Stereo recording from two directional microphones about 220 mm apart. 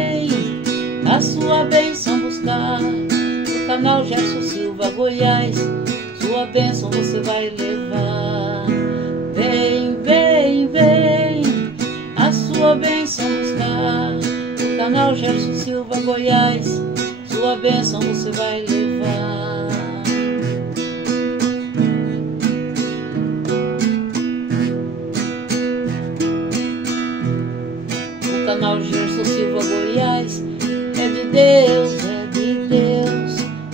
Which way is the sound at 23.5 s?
55° right (ahead or behind).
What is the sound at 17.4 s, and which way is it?
Music, 25° right (ahead or behind).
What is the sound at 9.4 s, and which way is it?
Music, 25° right (ahead or behind).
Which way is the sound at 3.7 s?
25° right (ahead or behind).